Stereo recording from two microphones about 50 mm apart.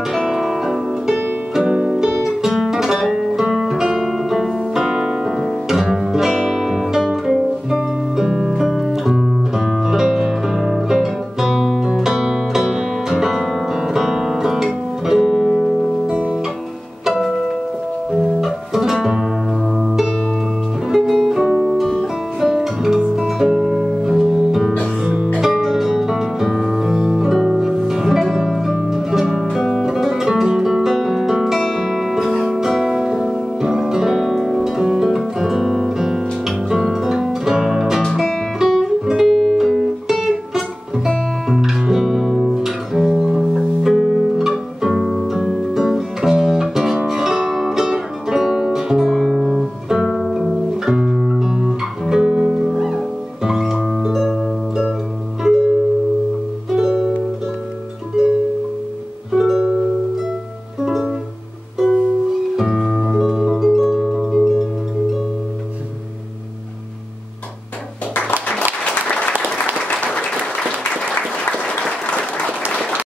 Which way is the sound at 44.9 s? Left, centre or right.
Centre.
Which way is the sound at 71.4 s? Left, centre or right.
Left.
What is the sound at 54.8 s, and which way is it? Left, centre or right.
Music, centre.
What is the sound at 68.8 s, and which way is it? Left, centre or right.
Applause, left.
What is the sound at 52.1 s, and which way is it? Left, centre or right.
Music, centre.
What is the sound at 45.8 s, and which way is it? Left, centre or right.
Music, centre.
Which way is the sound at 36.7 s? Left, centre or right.
Centre.